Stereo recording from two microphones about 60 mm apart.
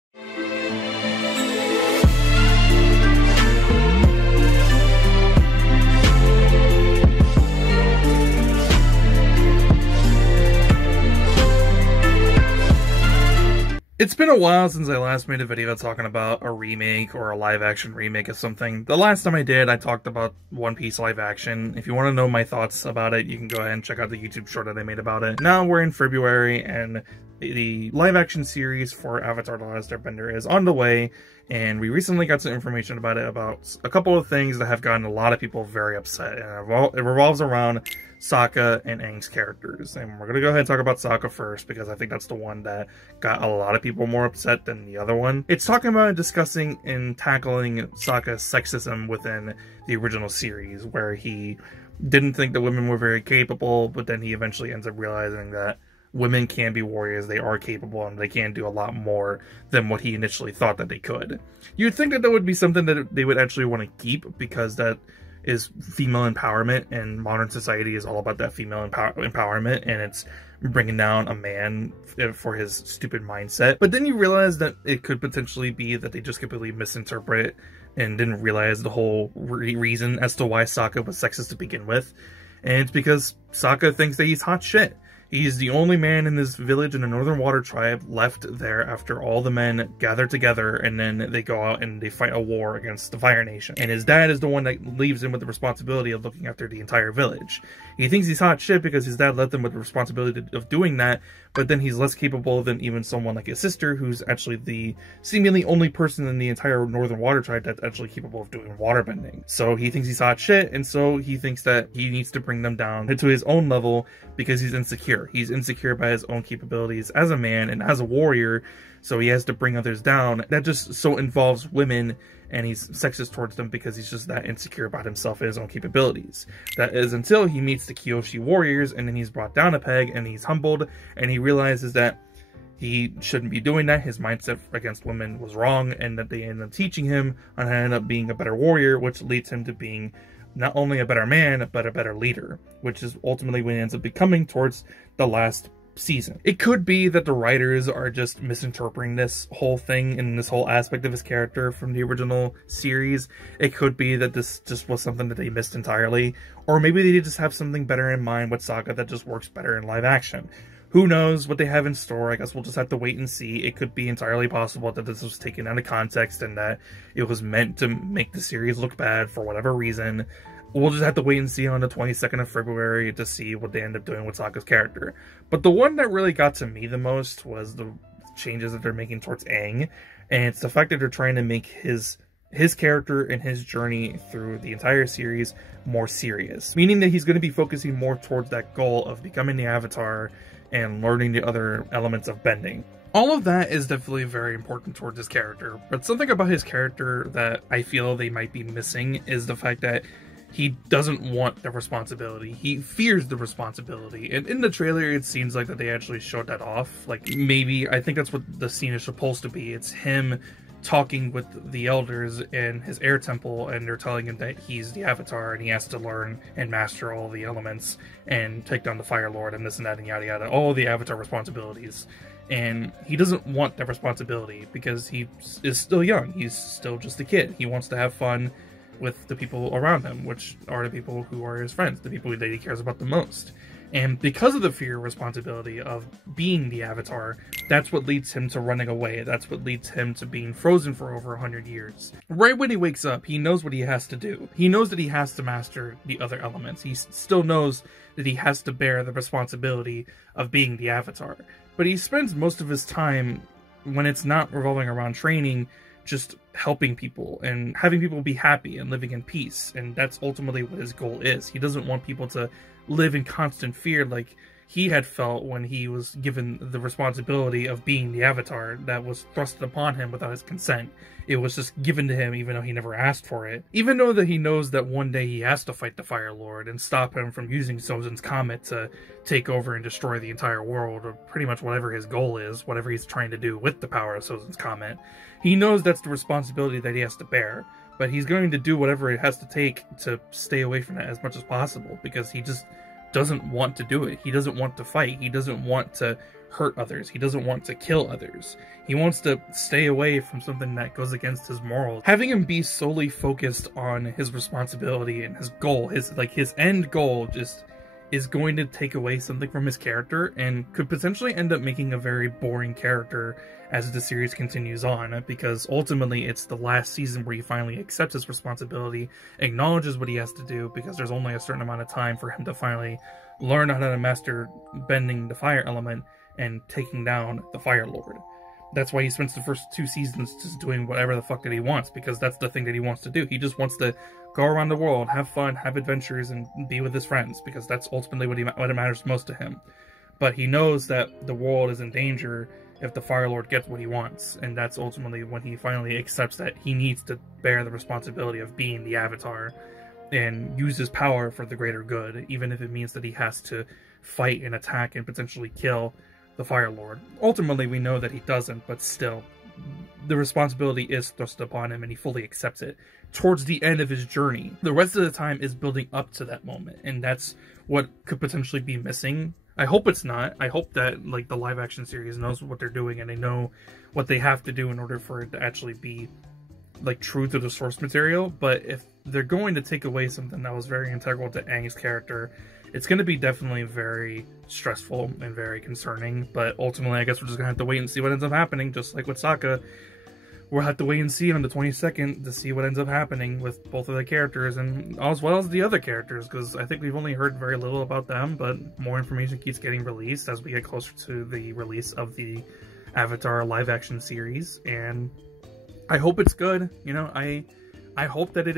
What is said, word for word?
It's been a while since I last made a video talking about a remake or a live-action remake of something. The last time I did, I talked about One Piece live-action. If you want to know my thoughts about it, you can go ahead and check out the YouTube short that I made about it. Now we're in February, and the live-action series for Avatar The Last Airbender is on the way, and we recently got some information about it, about a couple of things that have gotten a lot of people very upset, and it revolves around Sokka and Aang's characters. And we're going to go ahead and talk about Sokka first, because I think that's the one that got a lot of people more upset than the other one. It's talking about discussing and tackling Sokka's sexism within the original series, where he didn't think that women were very capable, but then he eventually ends up realizing that women can be warriors, they are capable, and they can do a lot more than what he initially thought that they could. You'd think that that would be something that they would actually want to keep, because that is female empowerment, and modern society is all about that female empower empowerment, and it's bringing down a man for his stupid mindset. But then you realize that it could potentially be that they just completely misinterpret and didn't realize the whole re reason as to why Sokka was sexist to begin with. And it's because Sokka thinks that he's hot shit. He's the only man in this village in the Northern Water Tribe left there after all the men gather together, and then they go out and they fight a war against the Fire Nation. And his dad is the one that leaves him with the responsibility of looking after the entire village. He thinks he's hot shit because his dad left him with the responsibility of doing that, but then he's less capable than even someone like his sister, who's actually the seemingly only person in the entire Northern Water Tribe that's actually capable of doing waterbending. So he thinks he's hot shit, and so he thinks that he needs to bring them down to his own level because he's insecure. He's insecure by his own capabilities as a man and as a warrior, so he has to bring others down. That just so involves women, and he's sexist towards them because he's just that insecure about himself and his own capabilities. That is until he meets the Kyoshi warriors, and then he's brought down a peg, and he's humbled, and he realizes that he shouldn't be doing that. His mindset against women was wrong, and that they end up teaching him on how to end up being a better warrior, which leads him to being not only a better man, but a better leader, which is ultimately what he ends up becoming towards the last season. It could be that the writers are just misinterpreting this whole thing and this whole aspect of his character from the original series. It could be that this just was something that they missed entirely, or maybe they just have something better in mind with Sokka that just works better in live action. Who knows what they have in store? I guess we'll just have to wait and see. It could be entirely possible that this was taken out of context and that it was meant to make the series look bad for whatever reason. We'll just have to wait and see on the twenty-second of February to see what they end up doing with Sokka's character. But the one that really got to me the most was the changes that they're making towards Aang. And it's the fact that they're trying to make his his character and his journey through the entire series more serious. Meaning that he's going to be focusing more towards that goal of becoming the Avatar and learning the other elements of bending. All of that is definitely very important towards his character, but something about his character that I feel they might be missing is the fact that he doesn't want the responsibility. He fears the responsibility. And in the trailer, it seems like that they actually showed that off. Like, maybe, I think that's what the scene is supposed to be. It's him talking with the elders in his air temple, and they're telling him that he's the Avatar and he has to learn and master all the elements and take down the Fire Lord and this and that and yada yada, all the Avatar responsibilities. And he doesn't want that responsibility because he is still young. He's still just a kid. He wants to have fun with the people around him, which are the people who are his friends, the people that he cares about the most. And because of the fear of responsibility of being the Avatar, that's what leads him to running away. That's what leads him to being frozen for over a hundred years. Right when he wakes up, he knows what he has to do. He knows that he has to master the other elements. He still knows that he has to bear the responsibility of being the Avatar. But he spends most of his time, when it's not revolving around training, just helping people and having people be happy and living in peace. And that's ultimately what his goal is. He doesn't want people to live in constant fear like he had felt when he was given the responsibility of being the Avatar that was thrust upon him without his consent. It was just given to him even though he never asked for it. Even though that he knows that one day he has to fight the Fire Lord and stop him from using Sozin's Comet to take over and destroy the entire world, or pretty much whatever his goal is, whatever he's trying to do with the power of Sozin's Comet. He knows that's the responsibility that he has to bear. But he's going to do whatever it has to take to stay away from that as much as possible, because he just doesn't want to do it. He doesn't want to fight. He doesn't want to hurt others. He doesn't want to kill others. He wants to stay away from something that goes against his morals. Having him be solely focused on his responsibility and his goal, his like his end goal, just is going to take away something from his character and could potentially end up making a very boring character as the series continues on, because ultimately it's the last season where he finally accepts his responsibility, acknowledges what he has to do, because there's only a certain amount of time for him to finally learn how to master bending the fire element and taking down the Fire Lord. That's why he spends the first two seasons just doing whatever the fuck that he wants, because that's the thing that he wants to do. He just wants to go around the world, have fun, have adventures, and be with his friends, because that's ultimately what, he, what matters most to him. But he knows that the world is in danger if the Fire Lord gets what he wants, and that's ultimately when he finally accepts that he needs to bear the responsibility of being the Avatar and use his power for the greater good, even if it means that he has to fight and attack and potentially kill the Fire Lord. Ultimately, we know that he doesn't, but still, the responsibility is thrust upon him and he fully accepts it towards the end of his journey. The rest of the time is building up to that moment, and that's what could potentially be missing. I hope it's not. I hope that like the live action series knows what they're doing and they know what they have to do in order for it to actually be like true to the source material. But if they're going to take away something that was very integral to Aang's character, it's going to be definitely very stressful and very concerning. But ultimately, I guess we're just going to have to wait and see what ends up happening. Just like with Sokka, we'll have to wait and see on the twenty-second to see what ends up happening with both of the characters, and as well as the other characters, because I think we've only heard very little about them, but more information keeps getting released as we get closer to the release of the Avatar live action series, and I hope it's good. You know, I I hope that it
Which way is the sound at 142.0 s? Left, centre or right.
Right.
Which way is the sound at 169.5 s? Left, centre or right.
Right.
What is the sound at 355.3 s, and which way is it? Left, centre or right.
Speech, right.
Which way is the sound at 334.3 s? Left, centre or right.
Right.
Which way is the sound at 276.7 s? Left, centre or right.
Right.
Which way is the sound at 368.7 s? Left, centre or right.
Right.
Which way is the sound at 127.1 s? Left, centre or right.
Right.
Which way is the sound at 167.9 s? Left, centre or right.
Right.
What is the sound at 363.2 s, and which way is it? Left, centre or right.
Speech, right.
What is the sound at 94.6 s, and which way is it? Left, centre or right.
Speech, right.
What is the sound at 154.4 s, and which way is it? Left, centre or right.
Speech, right.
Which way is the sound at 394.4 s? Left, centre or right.
Centre.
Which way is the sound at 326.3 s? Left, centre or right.
Right.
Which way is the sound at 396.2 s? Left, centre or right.
Right.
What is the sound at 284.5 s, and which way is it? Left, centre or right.
Speech, right.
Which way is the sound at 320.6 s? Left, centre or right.
Right.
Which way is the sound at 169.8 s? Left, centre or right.
Right.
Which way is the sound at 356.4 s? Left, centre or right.
Right.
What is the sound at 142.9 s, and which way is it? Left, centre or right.
Speech, right.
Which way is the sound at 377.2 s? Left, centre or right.
Right.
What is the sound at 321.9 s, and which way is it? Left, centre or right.
Speech, right.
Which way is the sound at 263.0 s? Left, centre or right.
Right.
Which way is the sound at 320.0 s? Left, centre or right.
Right.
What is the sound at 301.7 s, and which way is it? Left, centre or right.
Speech, right.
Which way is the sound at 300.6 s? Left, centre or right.
Right.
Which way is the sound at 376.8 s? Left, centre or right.
Right.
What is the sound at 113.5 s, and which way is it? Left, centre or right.
Speech, right.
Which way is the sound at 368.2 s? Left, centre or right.
Centre.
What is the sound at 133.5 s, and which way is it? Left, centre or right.
Speech, right.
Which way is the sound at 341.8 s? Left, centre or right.
Right.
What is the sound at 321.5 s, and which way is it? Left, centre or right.
Speech, right.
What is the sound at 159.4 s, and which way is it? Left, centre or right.
Speech, right.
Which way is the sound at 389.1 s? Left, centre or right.
Right.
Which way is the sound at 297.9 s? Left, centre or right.
Centre.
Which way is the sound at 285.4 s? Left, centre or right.
Right.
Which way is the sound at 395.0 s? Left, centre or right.
Right.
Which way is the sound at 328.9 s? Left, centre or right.
Right.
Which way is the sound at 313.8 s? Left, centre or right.
Right.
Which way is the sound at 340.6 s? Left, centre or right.
Right.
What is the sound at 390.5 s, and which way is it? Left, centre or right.
Speech, right.